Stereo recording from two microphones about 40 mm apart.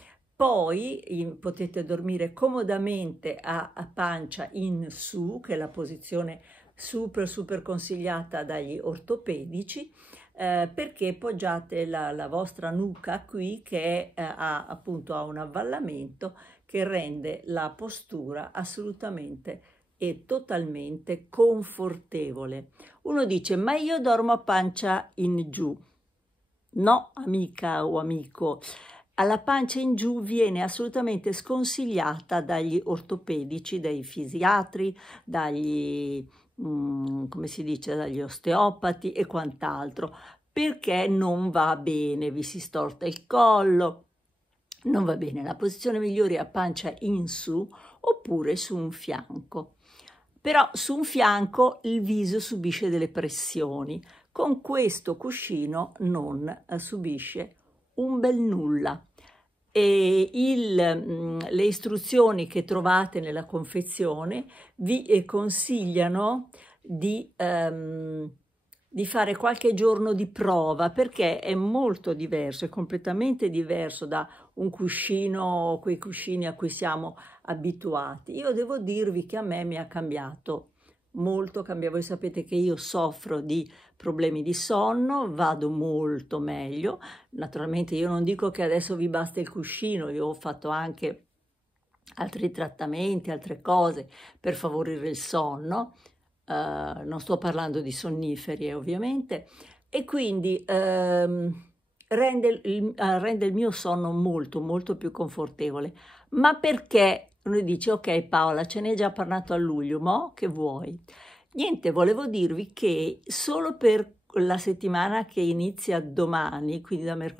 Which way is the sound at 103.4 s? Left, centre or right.
Left.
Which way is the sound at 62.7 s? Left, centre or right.
Right.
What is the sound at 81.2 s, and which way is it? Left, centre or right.
Speech, right.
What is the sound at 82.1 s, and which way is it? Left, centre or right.
Speech, right.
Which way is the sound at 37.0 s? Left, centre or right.
Centre.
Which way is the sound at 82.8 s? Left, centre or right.
Centre.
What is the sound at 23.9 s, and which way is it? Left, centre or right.
Speech, centre.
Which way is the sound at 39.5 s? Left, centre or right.
Right.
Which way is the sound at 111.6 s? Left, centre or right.
Centre.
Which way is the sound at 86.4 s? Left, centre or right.
Centre.